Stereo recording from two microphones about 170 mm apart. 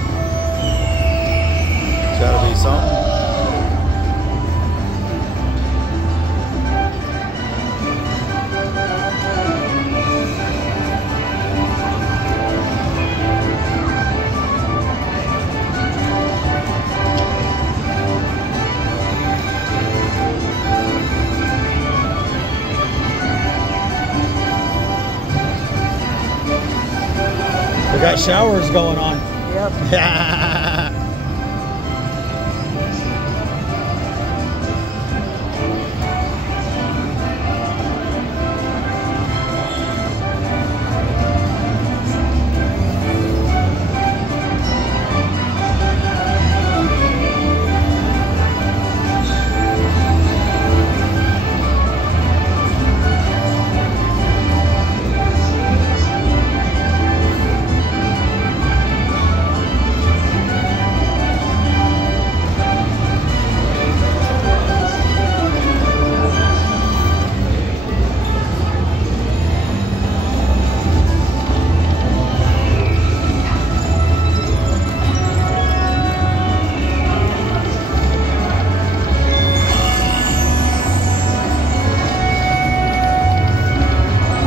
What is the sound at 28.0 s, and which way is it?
Speech, 25° right (ahead or behind).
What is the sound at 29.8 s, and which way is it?
Sheep, 25° right (ahead or behind).